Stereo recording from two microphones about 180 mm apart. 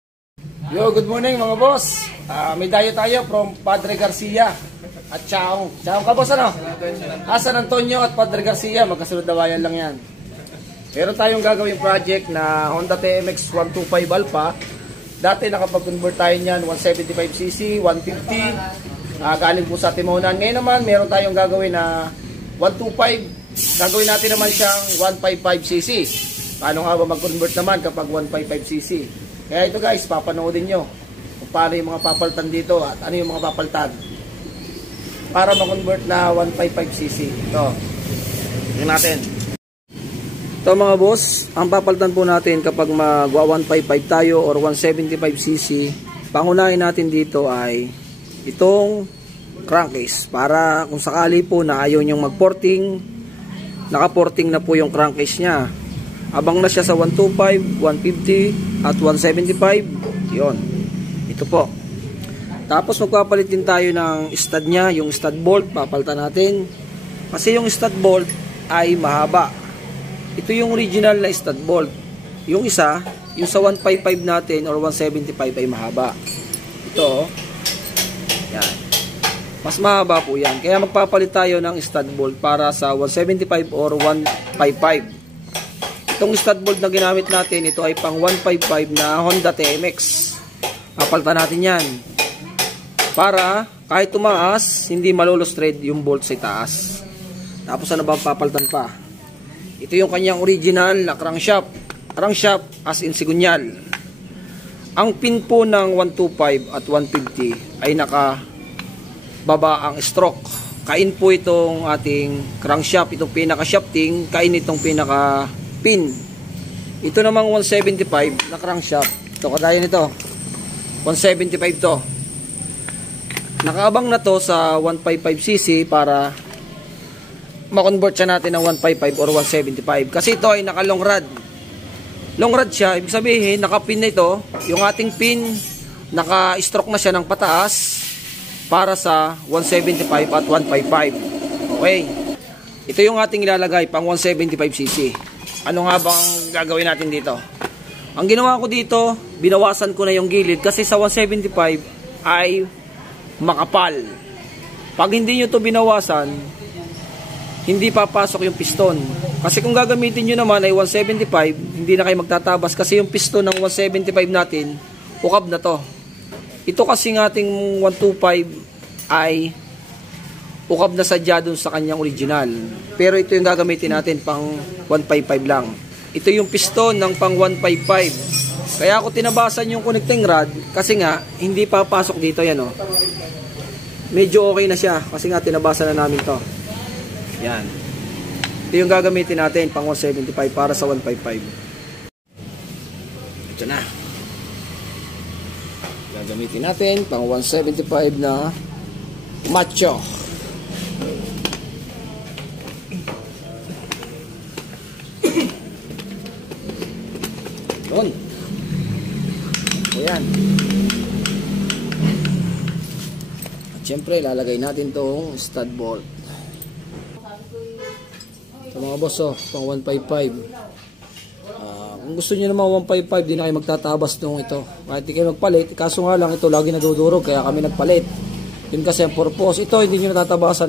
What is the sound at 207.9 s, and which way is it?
Speech, 90° left.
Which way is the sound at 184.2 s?
15° right (ahead or behind).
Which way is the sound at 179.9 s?
20° left (ahead or behind).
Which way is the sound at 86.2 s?
5° left (ahead or behind).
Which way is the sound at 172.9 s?
5° left (ahead or behind).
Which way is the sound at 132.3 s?
Centre (ahead or behind).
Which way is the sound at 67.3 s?
Centre (ahead or behind).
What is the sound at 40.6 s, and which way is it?
Speech, 5° left (ahead or behind).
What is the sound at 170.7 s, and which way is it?
Speech, 5° right (ahead or behind).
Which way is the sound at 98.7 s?
15° left (ahead or behind).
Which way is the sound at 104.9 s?
5° left (ahead or behind).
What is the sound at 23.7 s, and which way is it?
Speech, 10° right (ahead or behind).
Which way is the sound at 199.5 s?
30° left (ahead or behind).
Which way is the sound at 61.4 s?
5° left (ahead or behind).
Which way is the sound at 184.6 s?
15° right (ahead or behind).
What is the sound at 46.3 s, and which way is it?
A man's voice, 20° left (ahead or behind).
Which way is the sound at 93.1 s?
5° left (ahead or behind).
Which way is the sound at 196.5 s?
35° left (ahead or behind).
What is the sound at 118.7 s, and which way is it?
Speech, 15° left (ahead or behind).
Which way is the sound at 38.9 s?
10° right (ahead or behind).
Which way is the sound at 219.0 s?
25° left (ahead or behind).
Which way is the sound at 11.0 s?
10° right (ahead or behind).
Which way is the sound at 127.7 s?
5° left (ahead or behind).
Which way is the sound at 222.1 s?
30° left (ahead or behind).